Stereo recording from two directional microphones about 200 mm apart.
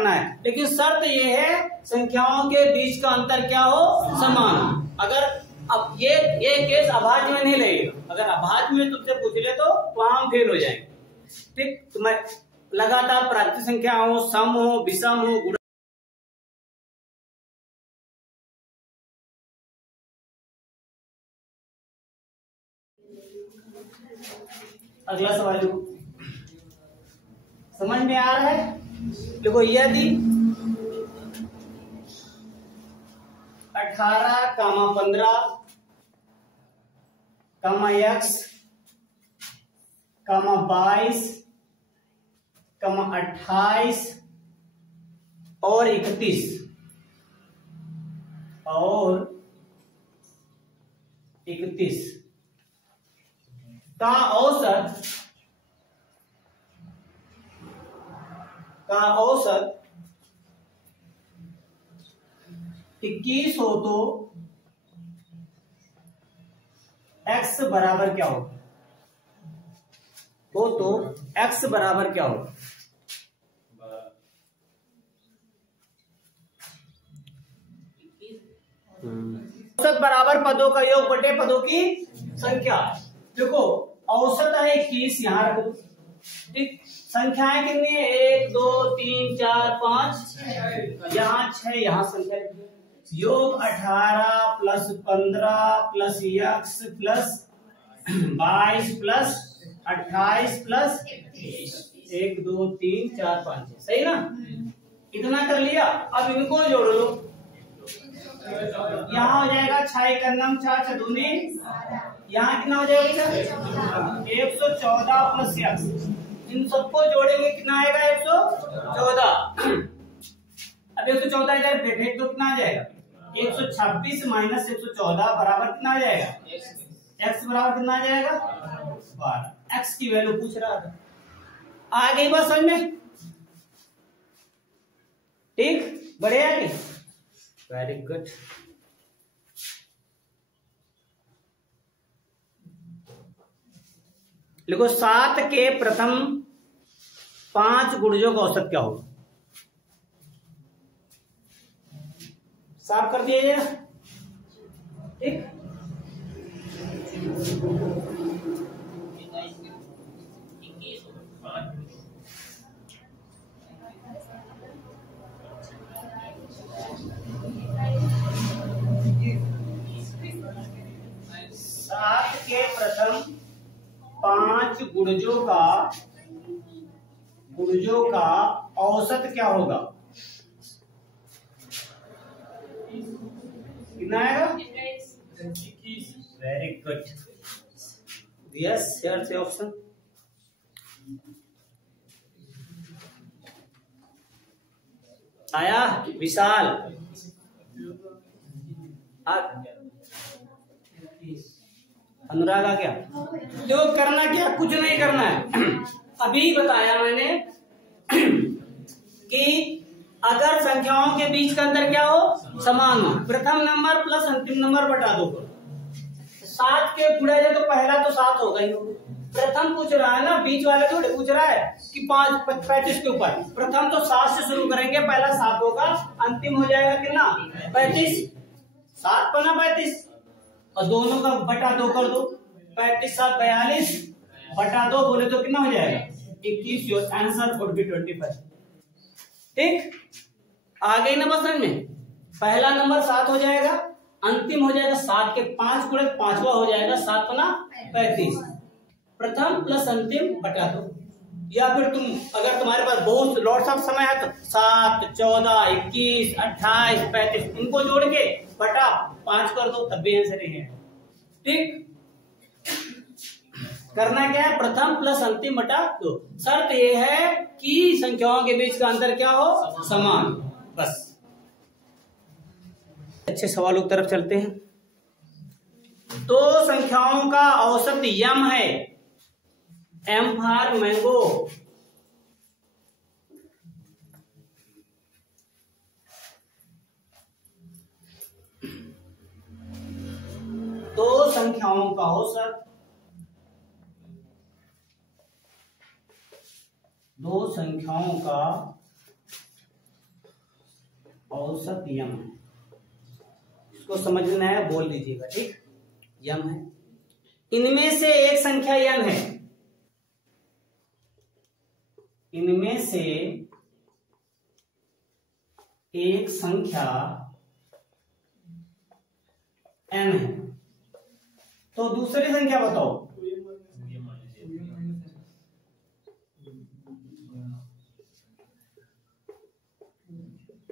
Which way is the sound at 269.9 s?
30° left (ahead or behind).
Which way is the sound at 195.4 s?
Centre (ahead or behind).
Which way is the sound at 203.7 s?
25° right (ahead or behind).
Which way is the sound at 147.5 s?
10° right (ahead or behind).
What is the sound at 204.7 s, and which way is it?
A man's voice, 10° right (ahead or behind).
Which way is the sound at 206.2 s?
25° left (ahead or behind).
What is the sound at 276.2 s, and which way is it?
Speech, 10° left (ahead or behind).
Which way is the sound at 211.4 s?
5° left (ahead or behind).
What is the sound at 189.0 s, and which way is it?
Speech, 15° left (ahead or behind).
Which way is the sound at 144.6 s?
5° right (ahead or behind).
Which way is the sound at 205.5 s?
10° left (ahead or behind).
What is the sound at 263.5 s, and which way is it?
Speech, 20° right (ahead or behind).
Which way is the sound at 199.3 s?
15° left (ahead or behind).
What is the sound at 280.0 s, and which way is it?
Speech, 5° left (ahead or behind).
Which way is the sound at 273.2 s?
Centre (ahead or behind).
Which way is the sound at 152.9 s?
25° left (ahead or behind).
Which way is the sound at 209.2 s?
15° right (ahead or behind).